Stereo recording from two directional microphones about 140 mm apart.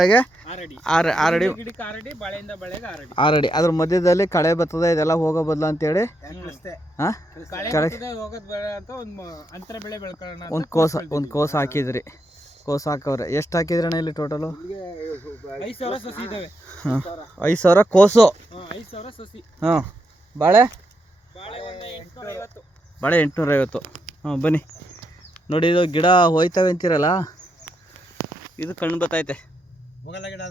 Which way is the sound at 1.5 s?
15° left (ahead or behind).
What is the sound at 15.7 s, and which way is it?
Speech, 45° left (ahead or behind).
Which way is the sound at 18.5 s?
40° left (ahead or behind).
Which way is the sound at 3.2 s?
35° left (ahead or behind).